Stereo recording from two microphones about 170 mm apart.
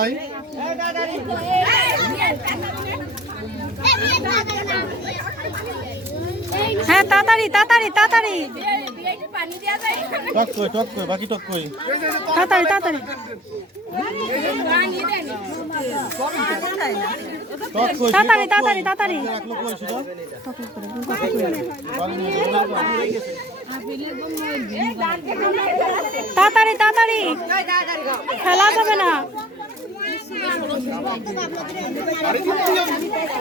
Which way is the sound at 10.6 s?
30° right (ahead or behind).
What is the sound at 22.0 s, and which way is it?
Speech, 35° right (ahead or behind).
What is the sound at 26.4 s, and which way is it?
Speech, 5° right (ahead or behind).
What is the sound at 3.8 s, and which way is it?
Children playing, 75° left (ahead or behind).